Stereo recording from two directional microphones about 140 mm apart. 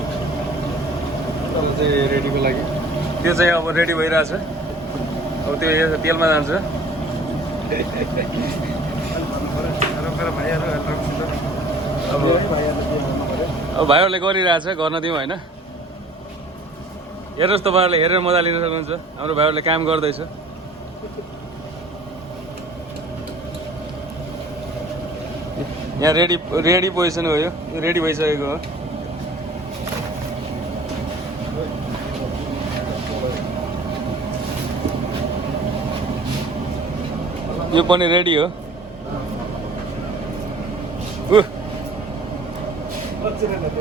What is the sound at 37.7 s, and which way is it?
A man's voice, 35° right (ahead or behind).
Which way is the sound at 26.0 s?
25° right (ahead or behind).